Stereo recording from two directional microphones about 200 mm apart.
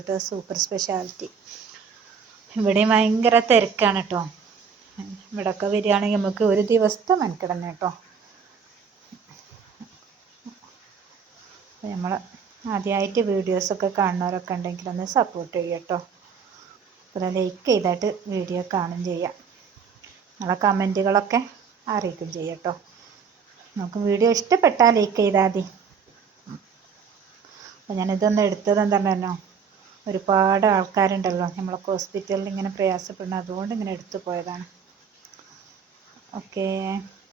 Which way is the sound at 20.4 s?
15° right (ahead or behind).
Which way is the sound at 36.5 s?
15° right (ahead or behind).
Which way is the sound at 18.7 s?
20° right (ahead or behind).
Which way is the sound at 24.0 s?
15° right (ahead or behind).